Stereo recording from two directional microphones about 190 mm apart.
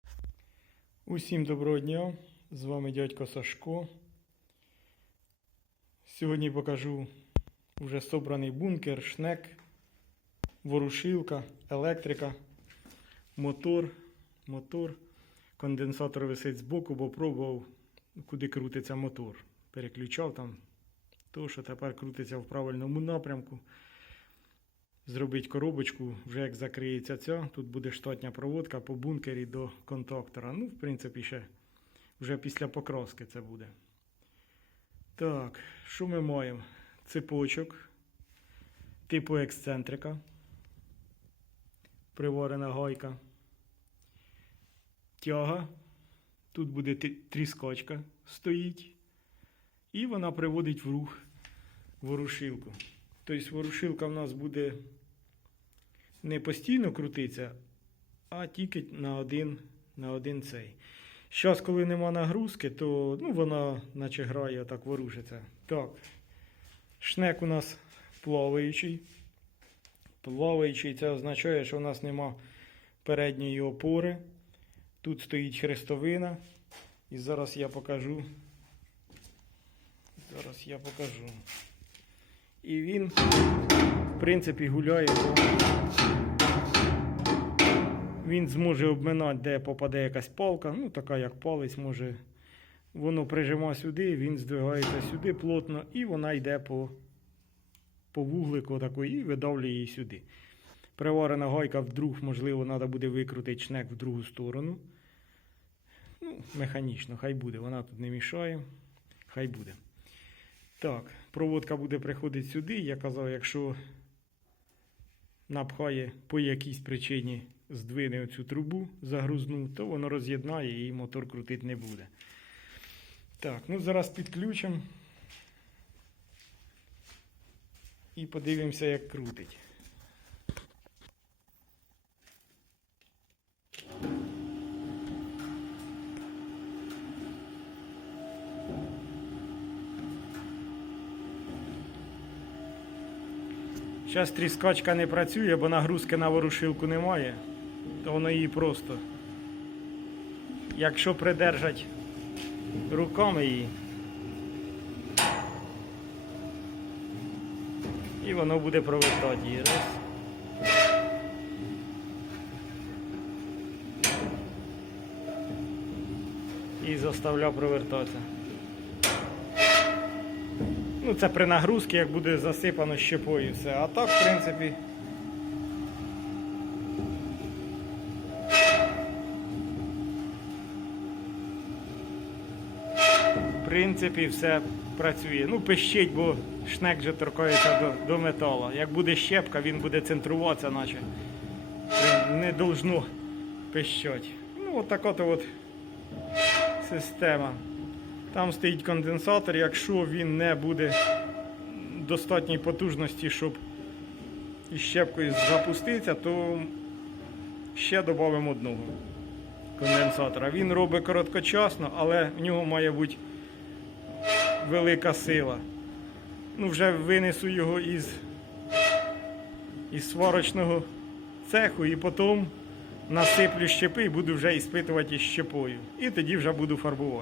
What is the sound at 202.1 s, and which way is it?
A man's voice, 5° left (ahead or behind).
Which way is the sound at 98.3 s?
10° left (ahead or behind).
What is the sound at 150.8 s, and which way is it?
A man's voice, 5° left (ahead or behind).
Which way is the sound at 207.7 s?
10° left (ahead or behind).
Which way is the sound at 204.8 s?
10° left (ahead or behind).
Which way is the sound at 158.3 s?
10° left (ahead or behind).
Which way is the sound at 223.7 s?
10° left (ahead or behind).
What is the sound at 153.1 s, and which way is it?
A man's voice, 10° left (ahead or behind).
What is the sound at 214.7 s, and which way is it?
A man's voice, 10° left (ahead or behind).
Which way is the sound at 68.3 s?
10° left (ahead or behind).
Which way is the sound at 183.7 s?
10° left (ahead or behind).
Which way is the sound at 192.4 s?
10° left (ahead or behind).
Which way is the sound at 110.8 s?
15° left (ahead or behind).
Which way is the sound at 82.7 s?
10° left (ahead or behind).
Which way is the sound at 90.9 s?
10° left (ahead or behind).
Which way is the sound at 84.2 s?
10° left (ahead or behind).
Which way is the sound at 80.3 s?
15° left (ahead or behind).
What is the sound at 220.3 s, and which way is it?
A man's voice, 10° left (ahead or behind).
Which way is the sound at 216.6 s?
15° left (ahead or behind).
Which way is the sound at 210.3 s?
10° left (ahead or behind).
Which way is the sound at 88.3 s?
10° left (ahead or behind).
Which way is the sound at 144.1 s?
10° left (ahead or behind).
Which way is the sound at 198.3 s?
5° left (ahead or behind).